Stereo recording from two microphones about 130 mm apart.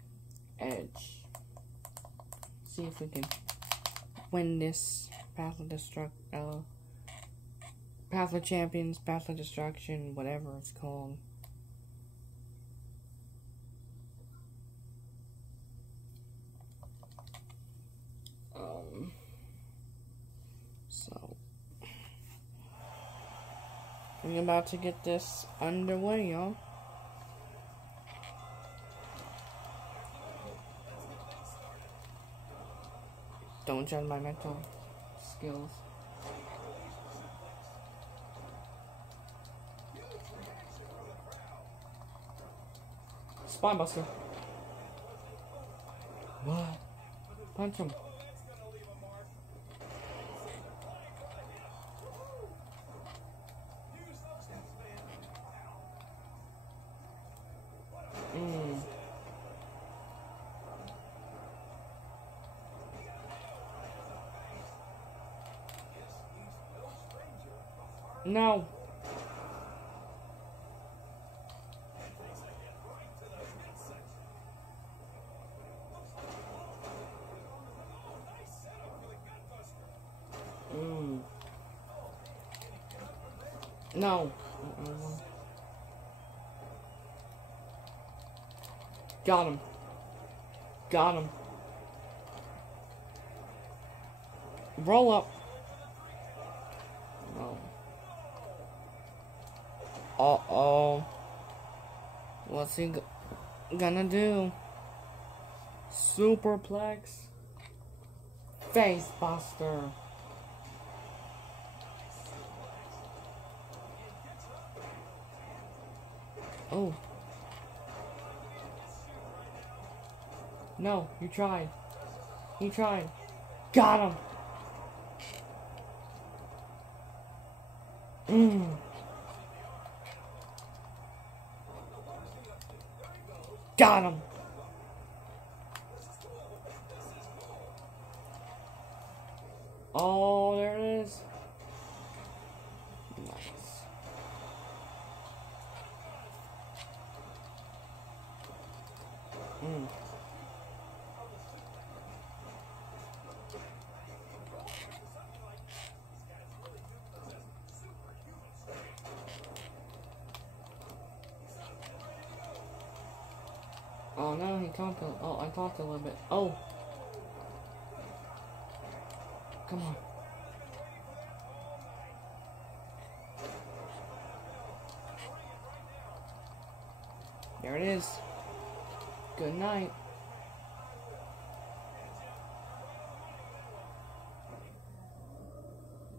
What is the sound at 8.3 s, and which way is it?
Speech, 30° left (ahead or behind).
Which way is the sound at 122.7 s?
20° left (ahead or behind).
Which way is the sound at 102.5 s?
20° left (ahead or behind).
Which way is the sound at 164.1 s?
15° left (ahead or behind).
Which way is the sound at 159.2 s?
5° right (ahead or behind).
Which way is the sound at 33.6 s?
25° left (ahead or behind).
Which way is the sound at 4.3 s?
25° left (ahead or behind).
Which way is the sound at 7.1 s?
10° right (ahead or behind).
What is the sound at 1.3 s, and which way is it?
Tick-tock, 5° right (ahead or behind).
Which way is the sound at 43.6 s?
15° left (ahead or behind).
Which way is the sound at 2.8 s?
5° right (ahead or behind).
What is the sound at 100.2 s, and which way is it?
Mantra, 20° left (ahead or behind).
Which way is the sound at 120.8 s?
20° left (ahead or behind).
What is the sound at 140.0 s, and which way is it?
Mantra, 15° left (ahead or behind).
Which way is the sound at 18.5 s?
10° left (ahead or behind).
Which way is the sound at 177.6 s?
20° left (ahead or behind).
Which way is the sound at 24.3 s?
25° left (ahead or behind).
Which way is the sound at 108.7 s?
15° left (ahead or behind).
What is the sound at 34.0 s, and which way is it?
Speech, 15° left (ahead or behind).